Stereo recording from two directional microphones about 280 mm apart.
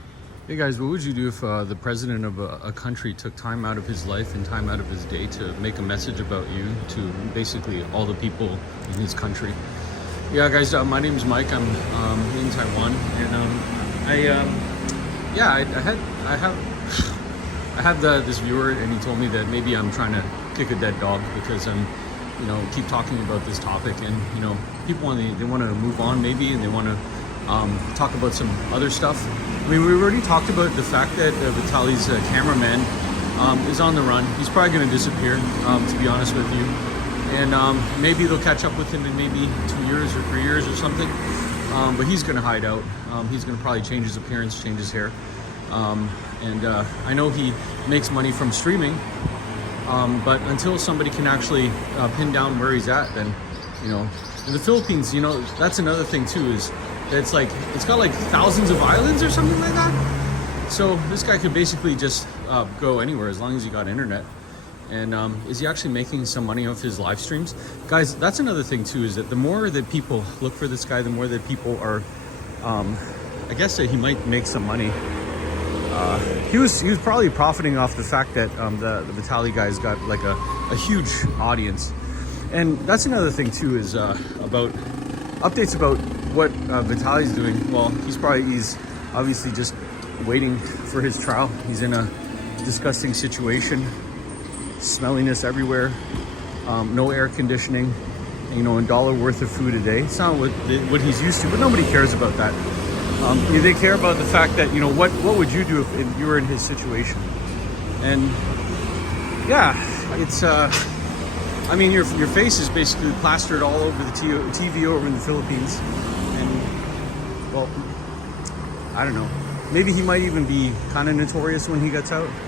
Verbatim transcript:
Hey guys, what would you do if uh, the president of a, a country took time out of his life and time out of his day to make a message about you to basically all the people in his country? Yeah, guys, uh, my name is Mike. I'm um, in Taiwan, and um, I, um, yeah, I, I had, I have, I have the, this viewer, and he told me that maybe I'm trying to kick a dead dog because I'm, you know, keep talking about this topic, and you know, people want to, they want to move on maybe, and they want to um, talk about some other stuff. I mean, we already talked about the fact that uh, Vitaly's uh, cameraman um, is on the run. He's probably going to disappear, um, to be honest with you. And um, maybe they'll catch up with him in maybe two years or three years or something. Um, but he's going to hide out. Um, he's going to probably change his appearance, change his hair. Um, and uh, I know he makes money from streaming. Um, but until somebody can actually uh, pin down where he's at, then, you know, in the Philippines, you know, that's another thing too, is it's like, it's got like thousands of islands or something like that. So this guy could basically just uh, go anywhere as long as he got internet. And um, is he actually making some money off his live streams? Guys, that's another thing too, is that the more that people look for this guy, the more that people are, um, I guess that he might make some money. Uh, he was he was probably profiting off the fact that um, the, the Vitaly guys got like a, a huge audience. And that's another thing too, is uh, about updates about what uh, Vitaly's doing. Well, he's probably, he's obviously just waiting for his trial. He's in a disgusting situation, smelliness everywhere, um, no air conditioning, you know, a dollar worth of food a day. It's not what, what he's used to, but nobody cares about that. Um, they care about the fact that, you know, what, what would you do if, if you were in his situation? And yeah, it's, uh, I mean, your, your face is basically plastered all over the T V over in the Philippines. And, well, I don't know. Maybe he might even be kind of notorious when he gets out.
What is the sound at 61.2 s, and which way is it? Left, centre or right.
Speech, centre.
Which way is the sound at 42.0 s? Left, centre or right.
Centre.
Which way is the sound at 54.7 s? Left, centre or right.
Centre.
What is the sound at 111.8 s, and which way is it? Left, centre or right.
Speech, centre.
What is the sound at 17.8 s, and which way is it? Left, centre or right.
Speech, centre.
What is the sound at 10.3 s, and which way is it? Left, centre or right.
Speech, centre.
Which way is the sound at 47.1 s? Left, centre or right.
Centre.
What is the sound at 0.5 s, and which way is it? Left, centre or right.
Speech, centre.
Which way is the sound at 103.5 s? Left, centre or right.
Centre.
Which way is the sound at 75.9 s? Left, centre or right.
Centre.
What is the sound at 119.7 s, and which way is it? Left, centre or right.
Speech, centre.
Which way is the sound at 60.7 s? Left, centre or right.
Centre.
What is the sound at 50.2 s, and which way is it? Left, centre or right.
Speech, centre.